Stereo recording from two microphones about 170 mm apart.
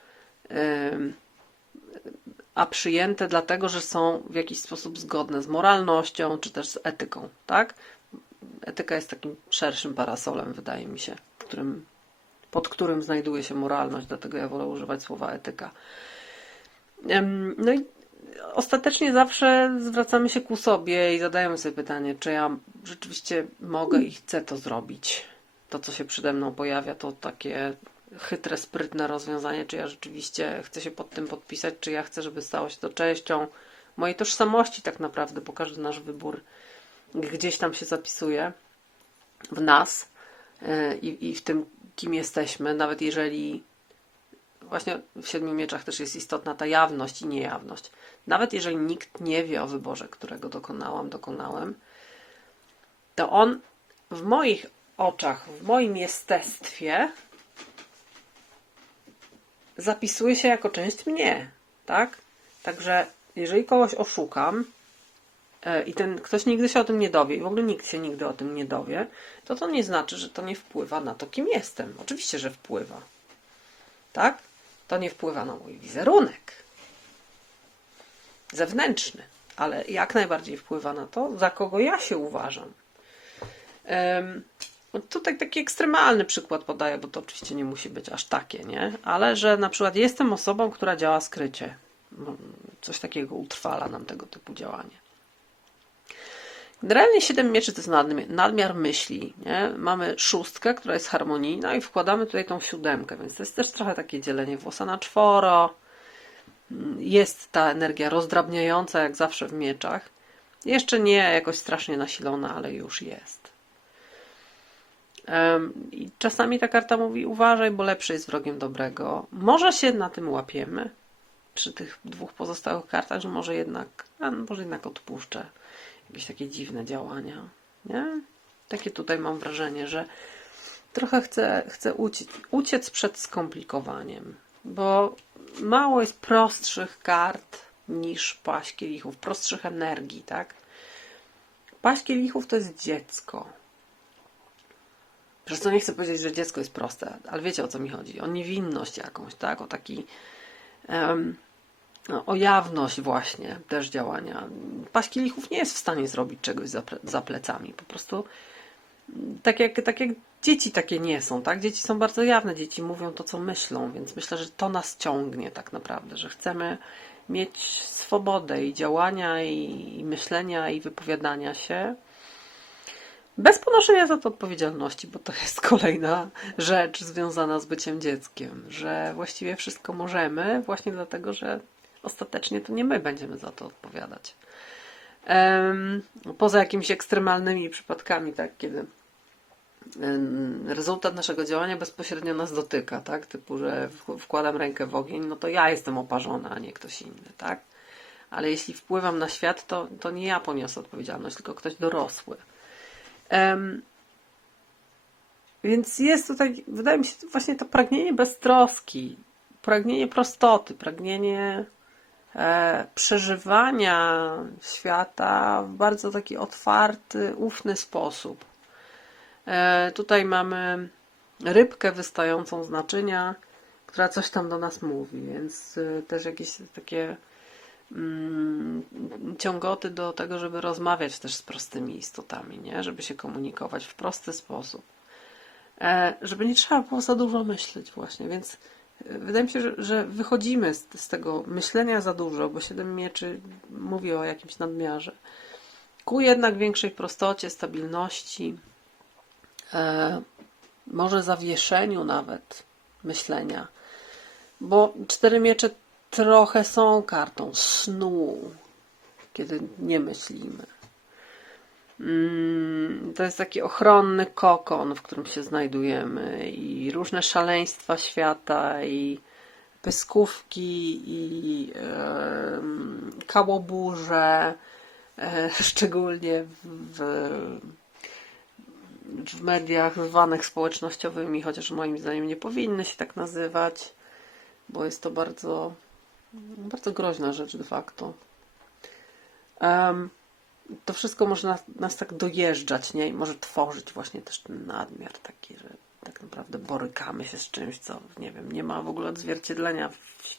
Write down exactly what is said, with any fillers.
a przyjęte dlatego, że są w jakiś sposób zgodne z moralnością, czy też z etyką, tak? Etyka jest takim szerszym parasolem, wydaje mi się, w którym, pod którym znajduje się moralność, dlatego ja wolę używać słowa etyka. No i ostatecznie zawsze zwracamy się ku sobie i zadajemy sobie pytanie, czy ja rzeczywiście mogę i chcę to zrobić. To, co się przede mną pojawia, to takie chytre, sprytne rozwiązanie, czy ja rzeczywiście chcę się pod tym podpisać, czy ja chcę, żeby stało się to częścią mojej tożsamości tak naprawdę, bo każdy nasz wybór gdzieś tam się zapisuje w nas i, i w tym, kim jesteśmy, nawet jeżeli właśnie w Siedmiu Mieczach też jest istotna ta jawność i niejawność. Nawet jeżeli nikt nie wie o wyborze, którego dokonałam, dokonałem, to on w moich oczach, w moim jestestwie zapisuje się jako część mnie, tak? Także jeżeli kogoś oszukam yy, i ten ktoś nigdy się o tym nie dowie i w ogóle nikt się nigdy o tym nie dowie, to to nie znaczy, że to nie wpływa na to, kim jestem. Oczywiście, że wpływa. Tak? To nie wpływa na mój wizerunek zewnętrzny, ale jak najbardziej wpływa na to, za kogo ja się uważam. Yy, tutaj taki ekstremalny przykład podaję, bo to oczywiście nie musi być aż takie, nie? Ale że na przykład jestem osobą, która działa skrycie. Coś takiego utrwala nam tego typu działanie. Generalnie Siedem Mieczy to jest nadmiar, nadmiar myśli. Nie? Mamy szóstkę, która jest harmonijna i wkładamy tutaj tą siódemkę, więc to jest też trochę takie dzielenie włosa na czworo. Jest ta energia rozdrabniająca, jak zawsze w mieczach. Jeszcze nie jakoś strasznie nasilona, ale już jest. I czasami ta karta mówi, uważaj, bo lepszy jest wrogiem dobrego. Może się na tym łapiemy przy tych dwóch pozostałych kartach, że może jednak, a może jednak odpuszczę jakieś takie dziwne działania. Nie? Takie tutaj mam wrażenie, że trochę chcę, chcę uciec, uciec przed skomplikowaniem, bo mało jest prostszych kart niż paść kielichów, prostszych energii, tak? Paść kielichów to jest dziecko. Przez co nie chcę powiedzieć, że dziecko jest proste, ale wiecie, o co mi chodzi. O niewinność jakąś, tak? O taki o jawność właśnie też działania. Paź kielichów nie jest w stanie zrobić czegoś za, za plecami. Po prostu tak jak, tak jak dzieci takie nie są, tak? Dzieci są bardzo jawne, dzieci mówią to, co myślą, więc myślę, że to nas ciągnie tak naprawdę, że chcemy mieć swobodę i działania, i, i myślenia, i wypowiadania się bez ponoszenia za to odpowiedzialności, bo to jest kolejna rzecz związana z byciem dzieckiem, że właściwie wszystko możemy właśnie dlatego, że ostatecznie to nie my będziemy za to odpowiadać. Um, poza jakimiś ekstremalnymi przypadkami, tak, kiedy um, rezultat naszego działania bezpośrednio nas dotyka, tak, typu, że wkładam rękę w ogień, no to ja jestem oparzona, a nie ktoś inny, tak? Ale jeśli wpływam na świat, to, to nie ja poniosę odpowiedzialność, tylko ktoś dorosły. Um, więc jest tutaj, wydaje mi się, właśnie to pragnienie beztroski, pragnienie prostoty, pragnienie e, przeżywania świata w bardzo taki otwarty, ufny sposób. E, tutaj mamy rybkę wystającą z naczynia, która coś tam do nas mówi, więc e, też jakieś takie ciągoty do tego, żeby rozmawiać też z prostymi istotami, nie? Żeby się komunikować w prosty sposób. E, żeby nie trzeba było za dużo myśleć właśnie, więc wydaje mi się, że, że wychodzimy z, z tego myślenia za dużo, bo siedem mieczy mówi o jakimś nadmiarze, ku jednak większej prostocie, stabilności, e, może zawieszeniu nawet myślenia, bo cztery miecze trochę są kartą snu, kiedy nie myślimy. To jest taki ochronny kokon, w którym się znajdujemy i różne szaleństwa świata i pyskówki i e, kałoburze, e, szczególnie w, w mediach zwanych społecznościowymi, chociaż moim zdaniem nie powinny się tak nazywać, bo jest to bardzo Bardzo groźna rzecz de facto. Um, to wszystko może nas, nas tak dojeżdżać, nie? I może tworzyć właśnie też ten nadmiar taki, że tak naprawdę borykamy się z czymś, co nie wiem, nie ma w ogóle odzwierciedlenia w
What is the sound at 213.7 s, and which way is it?
Speech, centre (ahead or behind).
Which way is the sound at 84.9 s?
Centre (ahead or behind).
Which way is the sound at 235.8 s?
10° left (ahead or behind).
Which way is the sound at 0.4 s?
Centre (ahead or behind).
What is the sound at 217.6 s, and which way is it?
Speech, centre (ahead or behind).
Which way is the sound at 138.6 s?
Centre (ahead or behind).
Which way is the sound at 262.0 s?
Centre (ahead or behind).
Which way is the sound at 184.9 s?
Centre (ahead or behind).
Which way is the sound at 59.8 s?
Centre (ahead or behind).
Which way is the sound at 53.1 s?
Centre (ahead or behind).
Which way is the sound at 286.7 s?
25° right (ahead or behind).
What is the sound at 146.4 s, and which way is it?
Speech, centre (ahead or behind).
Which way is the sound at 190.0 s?
15° left (ahead or behind).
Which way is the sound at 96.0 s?
Centre (ahead or behind).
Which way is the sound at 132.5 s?
5° right (ahead or behind).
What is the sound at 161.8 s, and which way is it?
Speech, 5° right (ahead or behind).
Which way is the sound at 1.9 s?
Centre (ahead or behind).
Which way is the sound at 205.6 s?
15° right (ahead or behind).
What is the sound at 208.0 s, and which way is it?
Speech, 10° right (ahead or behind).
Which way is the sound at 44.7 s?
Centre (ahead or behind).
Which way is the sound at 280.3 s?
10° left (ahead or behind).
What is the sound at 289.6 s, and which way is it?
Speech, 20° right (ahead or behind).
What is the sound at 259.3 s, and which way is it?
Speech, 20° right (ahead or behind).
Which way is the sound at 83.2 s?
Centre (ahead or behind).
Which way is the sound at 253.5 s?
25° right (ahead or behind).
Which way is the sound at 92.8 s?
10° left (ahead or behind).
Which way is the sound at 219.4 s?
Centre (ahead or behind).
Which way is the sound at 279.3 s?
35° left (ahead or behind).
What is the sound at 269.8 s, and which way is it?
Speech, 20° left (ahead or behind).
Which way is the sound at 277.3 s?
30° left (ahead or behind).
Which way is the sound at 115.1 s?
5° right (ahead or behind).